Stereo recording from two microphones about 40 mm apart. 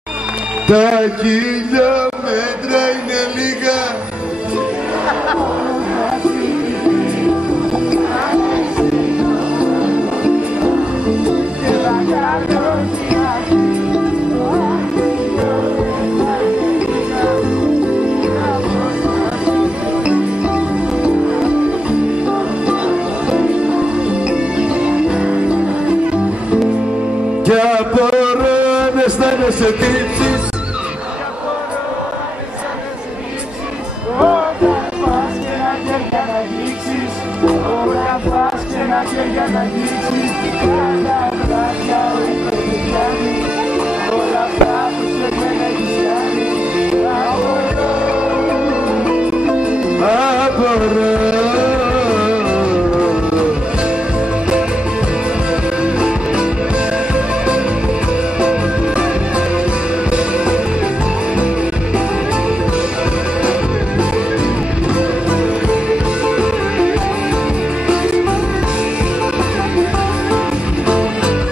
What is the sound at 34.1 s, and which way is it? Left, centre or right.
Music, right.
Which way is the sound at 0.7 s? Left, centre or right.
Right.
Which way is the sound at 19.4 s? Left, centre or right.
Right.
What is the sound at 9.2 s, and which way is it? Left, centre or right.
Music, right.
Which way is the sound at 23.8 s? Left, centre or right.
Right.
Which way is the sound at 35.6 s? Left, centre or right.
Right.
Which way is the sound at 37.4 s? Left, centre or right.
Right.